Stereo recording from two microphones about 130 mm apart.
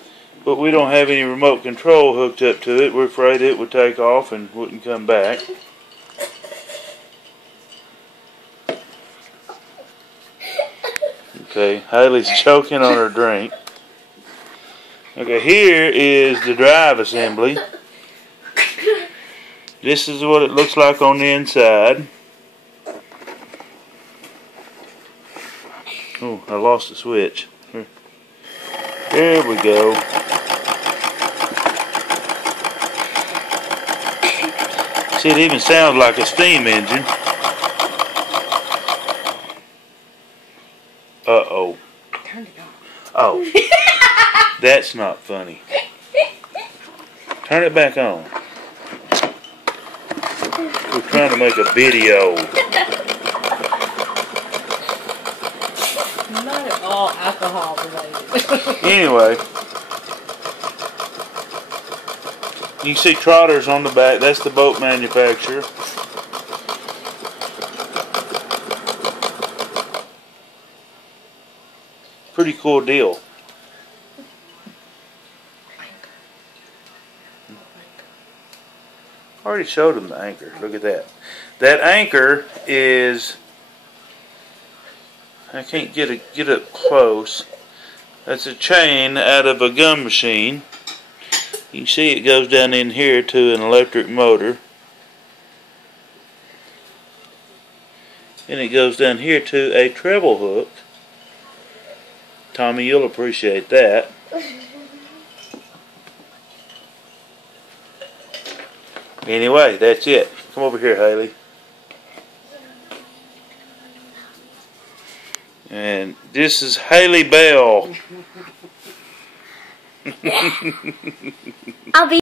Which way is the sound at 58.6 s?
15° right (ahead or behind).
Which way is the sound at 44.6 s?
5° right (ahead or behind).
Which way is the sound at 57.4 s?
20° right (ahead or behind).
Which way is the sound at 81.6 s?
10° right (ahead or behind).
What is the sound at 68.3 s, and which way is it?
Sewing machine, centre (ahead or behind).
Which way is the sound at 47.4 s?
5° right (ahead or behind).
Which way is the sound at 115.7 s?
5° left (ahead or behind).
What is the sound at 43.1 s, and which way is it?
Speech, 20° right (ahead or behind).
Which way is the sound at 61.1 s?
15° right (ahead or behind).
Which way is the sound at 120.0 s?
10° right (ahead or behind).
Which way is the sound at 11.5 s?
5° right (ahead or behind).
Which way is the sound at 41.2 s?
10° right (ahead or behind).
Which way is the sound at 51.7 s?
10° right (ahead or behind).